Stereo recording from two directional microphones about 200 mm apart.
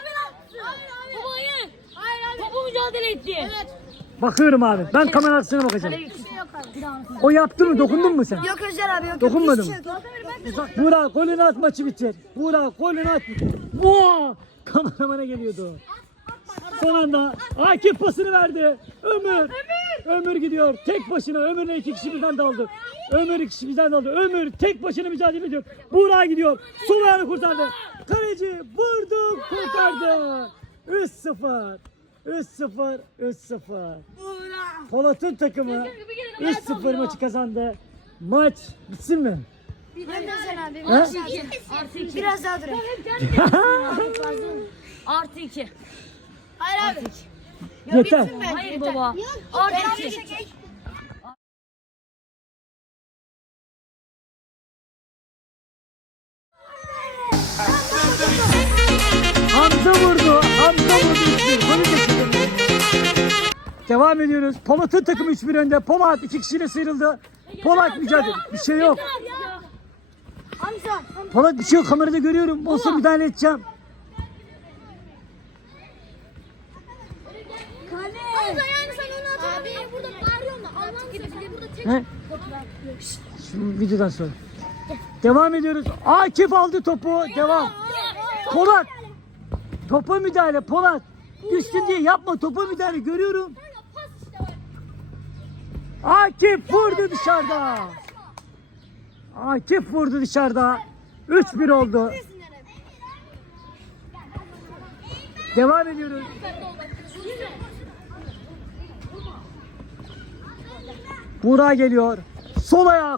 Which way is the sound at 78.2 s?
55° right (ahead or behind).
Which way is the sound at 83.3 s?
Centre (ahead or behind).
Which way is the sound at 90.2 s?
Centre (ahead or behind).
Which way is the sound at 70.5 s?
Centre (ahead or behind).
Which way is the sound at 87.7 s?
50° right (ahead or behind).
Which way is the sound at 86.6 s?
Centre (ahead or behind).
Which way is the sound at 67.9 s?
Centre (ahead or behind).